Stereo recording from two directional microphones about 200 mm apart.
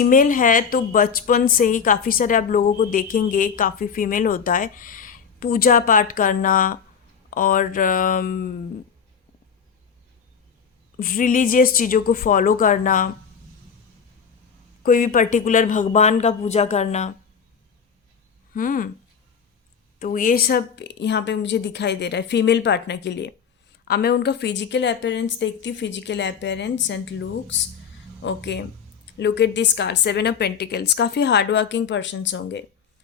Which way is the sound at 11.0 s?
45° left (ahead or behind).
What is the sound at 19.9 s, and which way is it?
A woman's voice, 40° left (ahead or behind).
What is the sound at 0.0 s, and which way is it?
Speech, 45° left (ahead or behind).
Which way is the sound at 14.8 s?
45° left (ahead or behind).